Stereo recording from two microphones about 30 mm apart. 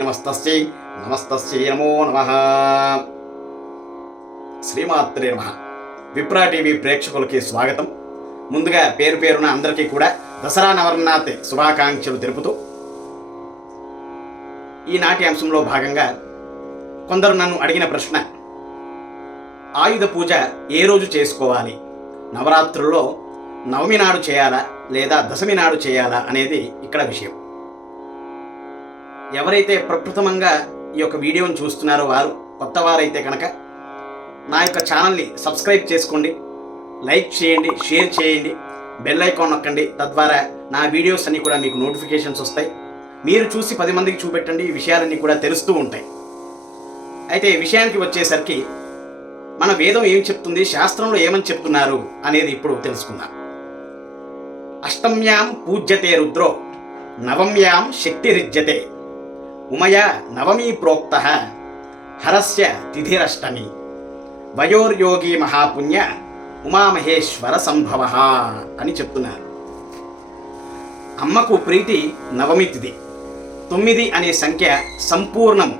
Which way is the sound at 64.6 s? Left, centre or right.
Right.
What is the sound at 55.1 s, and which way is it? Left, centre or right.
Speech, right.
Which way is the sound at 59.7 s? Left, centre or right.
Right.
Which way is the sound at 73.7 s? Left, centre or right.
Right.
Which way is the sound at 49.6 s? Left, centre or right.
Right.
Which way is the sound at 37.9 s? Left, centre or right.
Right.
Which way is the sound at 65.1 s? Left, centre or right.
Right.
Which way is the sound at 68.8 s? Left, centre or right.
Right.